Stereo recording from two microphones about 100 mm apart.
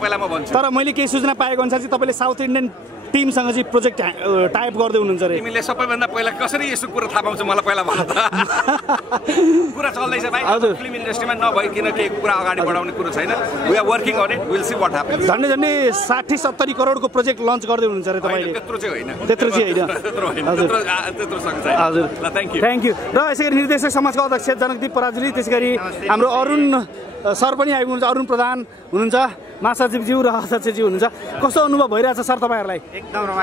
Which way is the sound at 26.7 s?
50° right (ahead or behind).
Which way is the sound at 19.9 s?
10° left (ahead or behind).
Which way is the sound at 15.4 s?
30° right (ahead or behind).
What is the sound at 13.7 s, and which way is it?
A man's voice, centre (ahead or behind).